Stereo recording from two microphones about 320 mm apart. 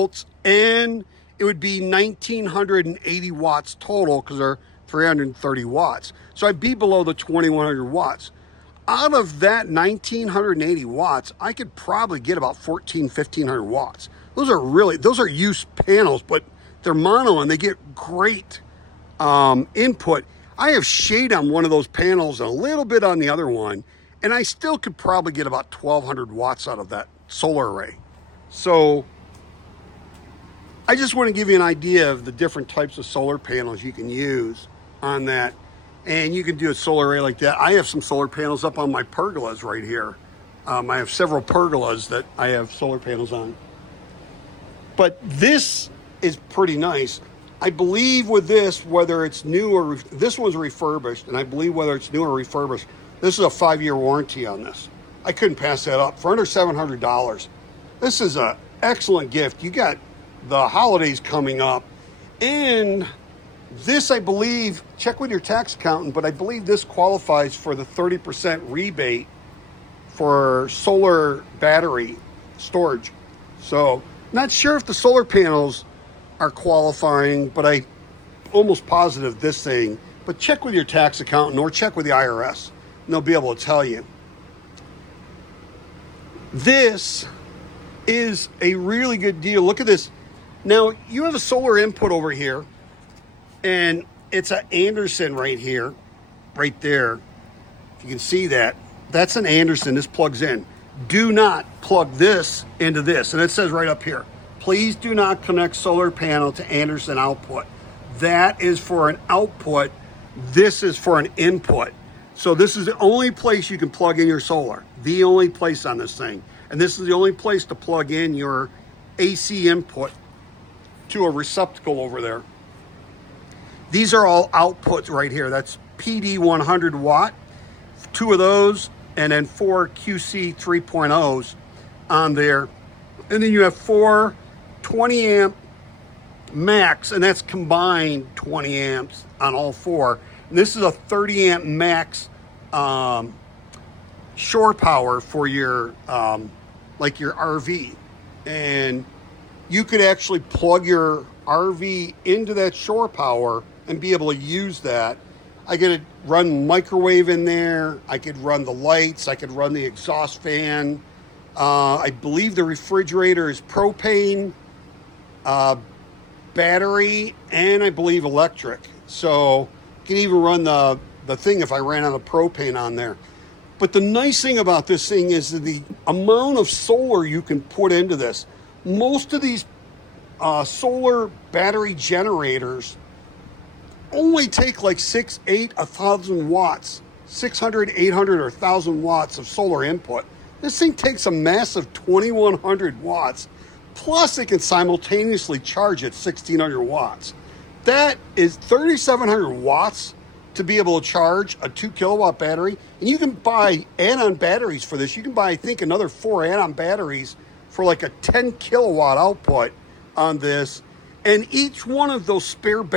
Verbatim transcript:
and it would be nineteen eighty watts total because they're three hundred thirty watts. So I'd be below the twenty-one hundred watts. Out of that nineteen eighty watts, I could probably get about fourteen, fifteen hundred watts. Those are really, those are used panels, but they're mono and they get great um, input. I have shade on one of those panels and a little bit on the other one, and I still could probably get about twelve hundred watts out of that solar array. So I just want to give you an idea of the different types of solar panels you can use on that. And you can do a solar array like that. I have some solar panels up on my pergolas right here. Um, I have several pergolas that I have solar panels on. But this is pretty nice. I believe with this, whether it's new or, this one's refurbished, and I believe whether it's new or refurbished, this is a five-year warranty on this. I couldn't pass that up. For under seven hundred dollars, this is an excellent gift. You got the holidays coming up, and this, I believe, check with your tax accountant, but I believe this qualifies for the thirty percent rebate for solar battery storage. So, not sure if the solar panels are qualifying, but I'm almost positive this thing. But check with your tax accountant or check with the I R S, and they'll be able to tell you. This is a really good deal. Look at this. Now, you have a solar input over here, and it's an Anderson right here, right there. If you can see that, that's an Anderson. This plugs in. Do not plug this into this. And it says right up here, please do not connect solar panel to Anderson output. That is for an output. This is for an input. So this is the only place you can plug in your solar. The only place on this thing. And this is the only place to plug in your A C input to a receptacle over there. These are all outputs right here. That's P D one hundred watt, two of those, and then four Q C three point ohs on there. And then you have four twenty amp max, and that's combined twenty amps on all four. And this is a thirty amp max um, shore power for your, um, like your R V. And you could actually plug your R V into that shore power and be able to use that. I could run microwave in there. I could run the lights. I could run the exhaust fan. Uh, I believe the refrigerator is propane, uh, battery, and I believe electric. So you can even run the, the thing if I ran out of propane on there. But the nice thing about this thing is the amount of solar you can put into this. Most of these uh, solar battery generators only take like six, eight, a thousand watts, six hundred, eight hundred, or a thousand watts of solar input. This thing takes a massive twenty-one hundred watts, plus it can simultaneously charge at sixteen hundred watts. That is thirty-seven hundred watts to be able to charge a two kilowatt battery. And you can buy add-on batteries for this. You can buy, I think, another four add-on batteries for like a ten kilowatt output on this. And each one of those spare batteries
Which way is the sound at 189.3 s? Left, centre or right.
Centre.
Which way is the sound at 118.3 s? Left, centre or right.
Centre.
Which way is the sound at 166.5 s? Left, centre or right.
Centre.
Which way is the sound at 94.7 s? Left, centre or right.
Centre.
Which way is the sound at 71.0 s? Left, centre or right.
Centre.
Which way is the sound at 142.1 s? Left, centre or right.
Centre.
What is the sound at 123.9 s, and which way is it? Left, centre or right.
Speech, centre.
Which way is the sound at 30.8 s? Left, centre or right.
Centre.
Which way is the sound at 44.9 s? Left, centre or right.
Left.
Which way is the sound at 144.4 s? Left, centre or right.
Centre.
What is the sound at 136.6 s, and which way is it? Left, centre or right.
Speech, centre.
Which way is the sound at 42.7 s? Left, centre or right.
Left.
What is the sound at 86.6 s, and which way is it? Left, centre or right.
A man's voice, centre.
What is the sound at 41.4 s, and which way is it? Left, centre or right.
Speech, centre.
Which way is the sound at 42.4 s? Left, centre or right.
Left.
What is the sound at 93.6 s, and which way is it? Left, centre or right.
Speech, centre.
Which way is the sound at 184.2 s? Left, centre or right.
Centre.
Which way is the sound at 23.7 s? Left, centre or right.
Centre.